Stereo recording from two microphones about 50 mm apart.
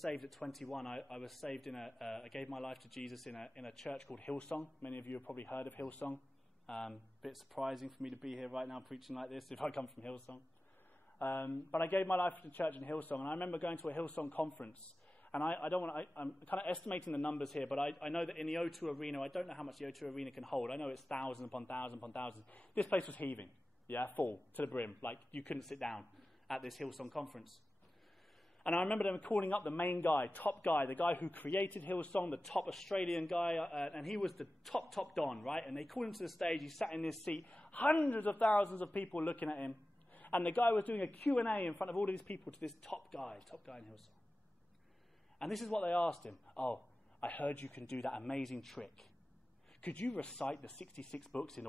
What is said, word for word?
saved at twenty-one. I, I was saved in a, uh, I gave my life to Jesus in a, in a church called Hillsong. Many of you have probably heard of Hillsong. Um, a bit surprising for me to be here right now preaching like this if I come from Hillsong. Um, but I gave my life to the church in Hillsong, and I remember going to a Hillsong conference. And I, I don't want to, I'm kind of estimating the numbers here, but I, I know that in the O two Arena, I don't know how much the O two Arena can hold. I know it's thousands upon thousands upon thousands. This place was heaving, yeah, full to the brim. Like, you couldn't sit down at this Hillsong conference. And I remember them calling up the main guy, top guy, the guy who created Hillsong, the top Australian guy, uh, and he was the top, top don, right? And they called him to the stage. He sat in this seat, hundreds of thousands of people looking at him. And the guy was doing a Q and A in front of all of these people to this top guy, top guy in Hillsong. And this is what they asked him. Oh, I heard you can do that amazing trick. Could you recite the sixty-six books in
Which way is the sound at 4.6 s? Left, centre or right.
Left.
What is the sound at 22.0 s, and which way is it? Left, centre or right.
A man's voice, centre.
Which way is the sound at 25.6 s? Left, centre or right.
Centre.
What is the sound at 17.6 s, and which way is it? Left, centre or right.
A man's voice, centre.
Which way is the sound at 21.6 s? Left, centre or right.
Left.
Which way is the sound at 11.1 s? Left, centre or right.
Left.